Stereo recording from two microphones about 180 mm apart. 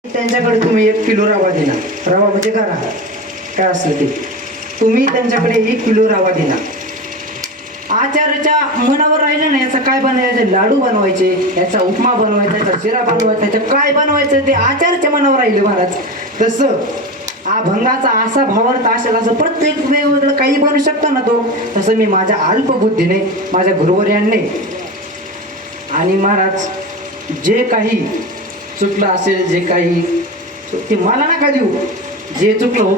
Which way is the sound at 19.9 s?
50° right (ahead or behind).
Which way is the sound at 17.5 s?
45° right (ahead or behind).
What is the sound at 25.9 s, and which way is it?
Speech, 45° right (ahead or behind).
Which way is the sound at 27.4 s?
45° right (ahead or behind).